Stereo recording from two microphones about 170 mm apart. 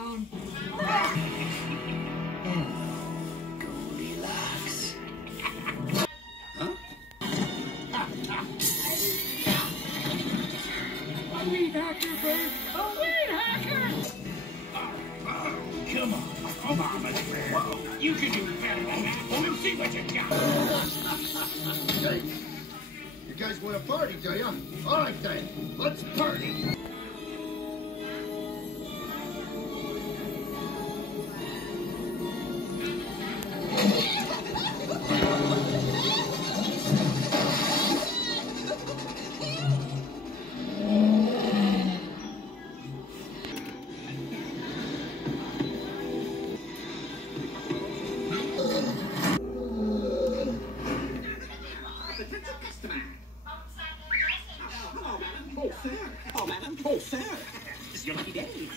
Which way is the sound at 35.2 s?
80° left.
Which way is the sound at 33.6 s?
65° left (ahead or behind).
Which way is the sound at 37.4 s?
65° left (ahead or behind).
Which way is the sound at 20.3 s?
20° left (ahead or behind).